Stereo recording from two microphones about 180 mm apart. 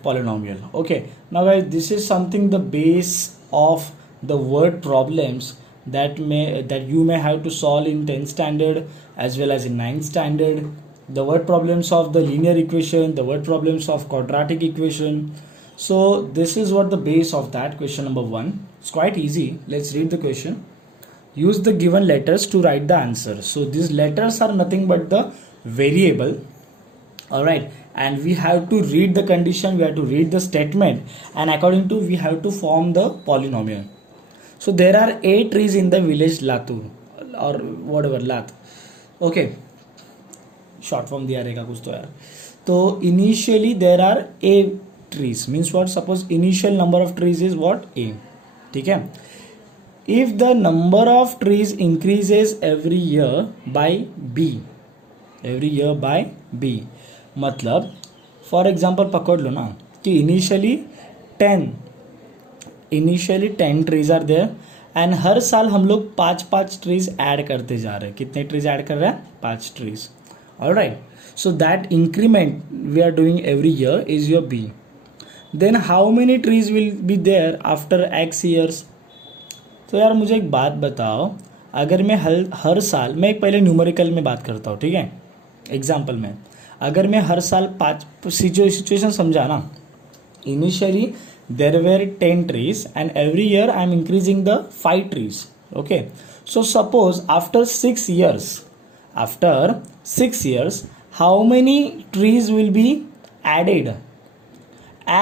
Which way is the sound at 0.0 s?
35° right (ahead or behind).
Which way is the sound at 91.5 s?
40° right (ahead or behind).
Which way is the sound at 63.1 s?
50° right (ahead or behind).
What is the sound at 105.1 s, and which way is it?
Speech, 40° right (ahead or behind).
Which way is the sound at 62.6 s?
50° right (ahead or behind).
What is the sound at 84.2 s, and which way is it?
A man's voice, 45° right (ahead or behind).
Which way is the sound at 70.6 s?
55° right (ahead or behind).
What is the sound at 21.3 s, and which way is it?
Speech, 60° right (ahead or behind).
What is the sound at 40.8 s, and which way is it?
Speech, 45° right (ahead or behind).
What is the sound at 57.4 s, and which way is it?
Speech, 35° right (ahead or behind).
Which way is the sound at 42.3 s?
50° right (ahead or behind).